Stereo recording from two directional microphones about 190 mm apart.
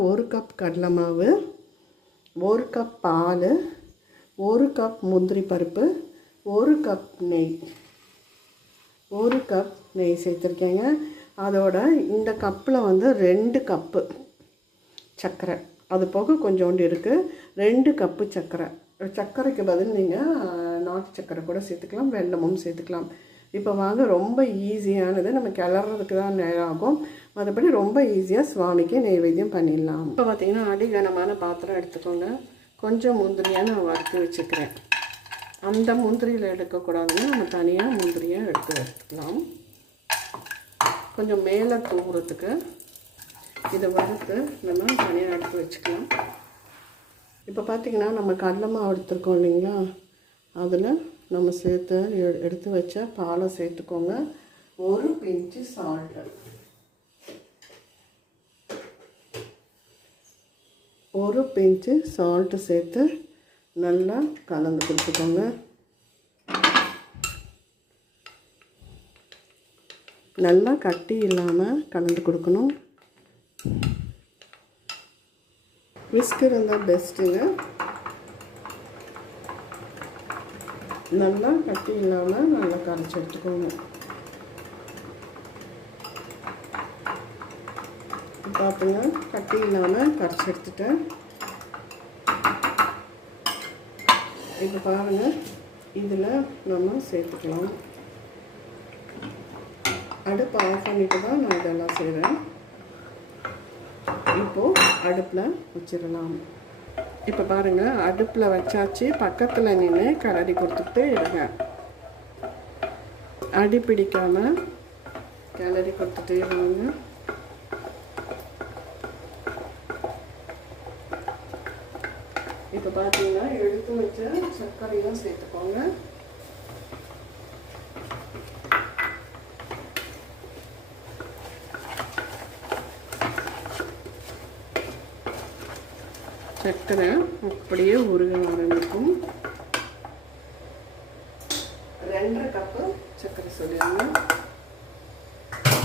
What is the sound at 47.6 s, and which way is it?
A woman's voice, 5° left (ahead or behind).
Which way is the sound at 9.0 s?
20° left (ahead or behind).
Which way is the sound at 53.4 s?
10° right (ahead or behind).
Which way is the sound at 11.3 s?
10° left (ahead or behind).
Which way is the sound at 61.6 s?
20° left (ahead or behind).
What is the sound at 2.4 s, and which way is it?
Speech, centre (ahead or behind).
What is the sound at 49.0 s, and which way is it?
Speech, 35° right (ahead or behind).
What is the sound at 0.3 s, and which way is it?
Speech, 50° left (ahead or behind).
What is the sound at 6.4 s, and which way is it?
Speech, 15° left (ahead or behind).